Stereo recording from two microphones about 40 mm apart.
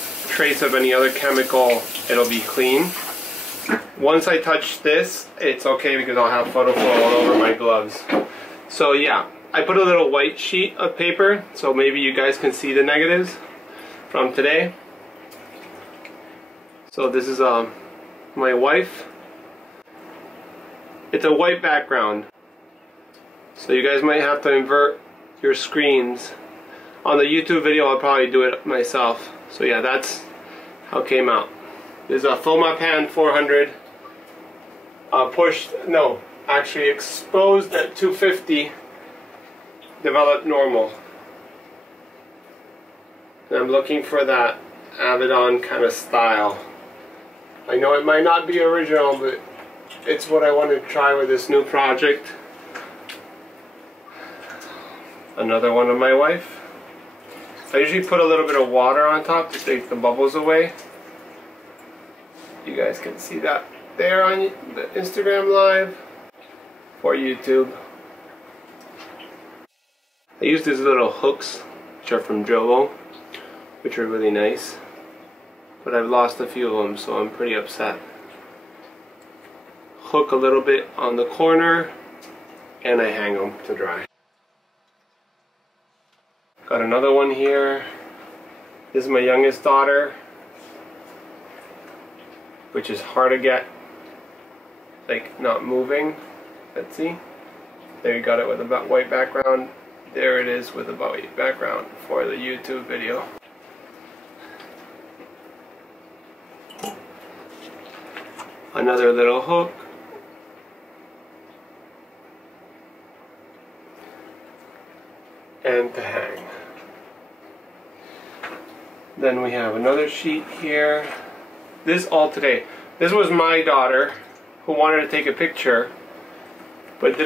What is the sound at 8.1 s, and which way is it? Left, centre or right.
Drawer open or close, centre.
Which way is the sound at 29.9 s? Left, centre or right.
Left.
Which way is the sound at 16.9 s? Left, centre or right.
Centre.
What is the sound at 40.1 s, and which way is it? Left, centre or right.
A man's voice, centre.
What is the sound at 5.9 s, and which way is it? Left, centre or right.
Speech, centre.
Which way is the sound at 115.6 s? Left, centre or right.
Centre.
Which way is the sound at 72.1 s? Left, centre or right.
Centre.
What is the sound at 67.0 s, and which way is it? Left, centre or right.
Speech, left.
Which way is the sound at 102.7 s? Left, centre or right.
Centre.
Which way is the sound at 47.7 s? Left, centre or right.
Centre.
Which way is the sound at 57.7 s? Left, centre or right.
Centre.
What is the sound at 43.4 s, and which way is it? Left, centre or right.
Speech, left.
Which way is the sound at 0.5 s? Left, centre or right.
Centre.